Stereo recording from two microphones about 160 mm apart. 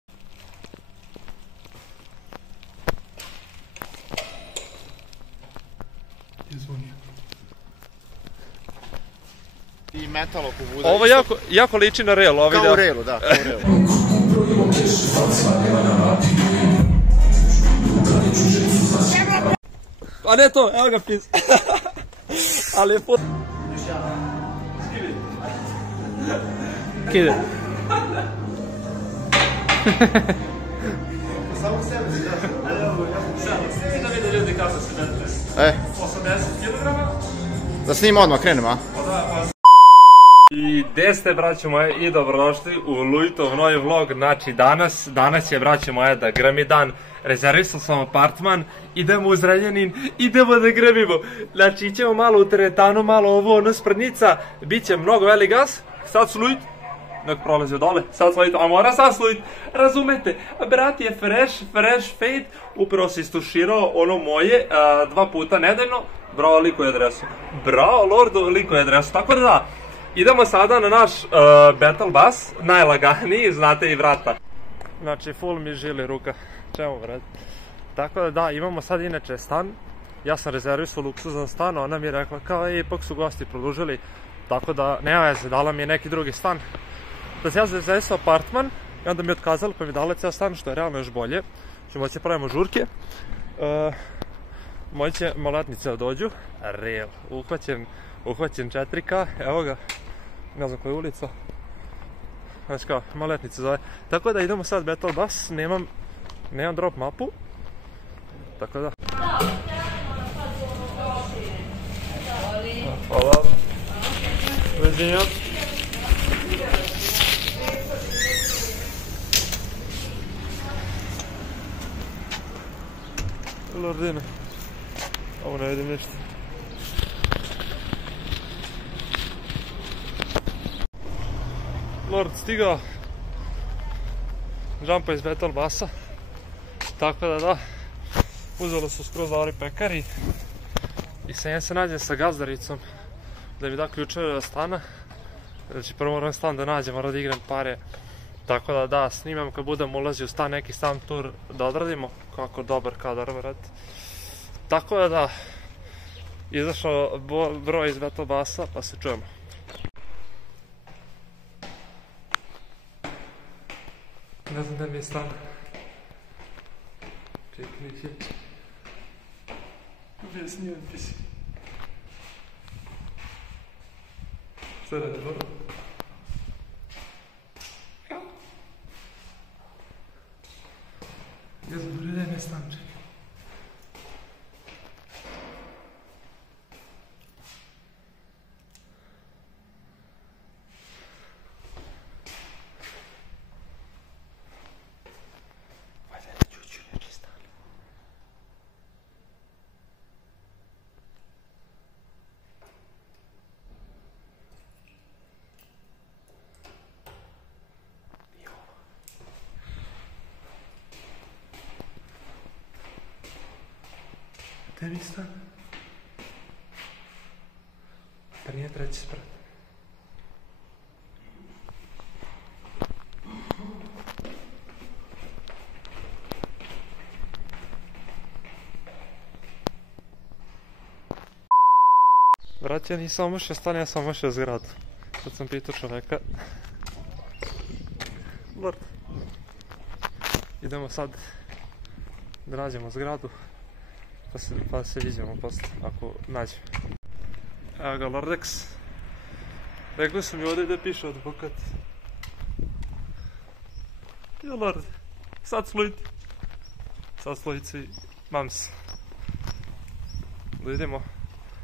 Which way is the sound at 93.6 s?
Centre (ahead or behind).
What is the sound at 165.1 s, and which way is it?
Speech, 15° right (ahead or behind).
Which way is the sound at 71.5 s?
20° right (ahead or behind).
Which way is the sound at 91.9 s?
15° right (ahead or behind).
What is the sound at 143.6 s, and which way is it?
Speech, 5° right (ahead or behind).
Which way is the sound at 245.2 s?
20° right (ahead or behind).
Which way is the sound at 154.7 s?
5° right (ahead or behind).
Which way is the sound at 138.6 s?
10° left (ahead or behind).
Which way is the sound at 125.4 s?
10° right (ahead or behind).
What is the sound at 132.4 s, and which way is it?
Speech, 5° right (ahead or behind).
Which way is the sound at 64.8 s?
15° right (ahead or behind).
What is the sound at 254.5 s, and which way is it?
Speech, centre (ahead or behind).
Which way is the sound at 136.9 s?
5° right (ahead or behind).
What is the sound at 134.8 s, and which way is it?
Speech, 5° right (ahead or behind).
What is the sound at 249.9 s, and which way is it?
Speech, centre (ahead or behind).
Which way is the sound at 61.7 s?
Centre (ahead or behind).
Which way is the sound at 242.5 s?
10° right (ahead or behind).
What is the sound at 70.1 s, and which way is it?
A man's voice, 15° right (ahead or behind).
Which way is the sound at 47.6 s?
10° right (ahead or behind).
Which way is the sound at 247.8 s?
5° right (ahead or behind).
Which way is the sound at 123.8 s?
15° right (ahead or behind).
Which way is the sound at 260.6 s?
5° right (ahead or behind).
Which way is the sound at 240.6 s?
5° right (ahead or behind).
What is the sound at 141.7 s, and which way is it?
Speech, 10° right (ahead or behind).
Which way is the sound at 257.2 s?
Centre (ahead or behind).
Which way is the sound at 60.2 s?
35° left (ahead or behind).